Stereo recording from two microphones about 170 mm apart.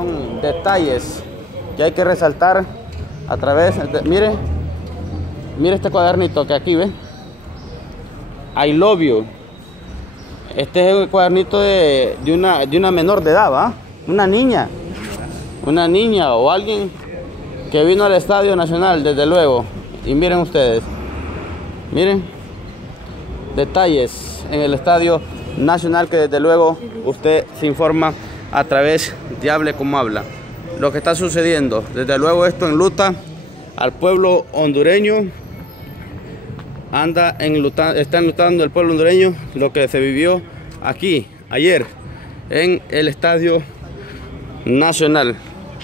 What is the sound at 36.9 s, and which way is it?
Speech, 55° left (ahead or behind).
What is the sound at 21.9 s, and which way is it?
Speech, 30° left (ahead or behind).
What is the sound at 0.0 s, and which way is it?
A man's voice, 20° left (ahead or behind).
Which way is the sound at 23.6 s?
30° left (ahead or behind).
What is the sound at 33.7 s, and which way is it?
Speech, 40° left (ahead or behind).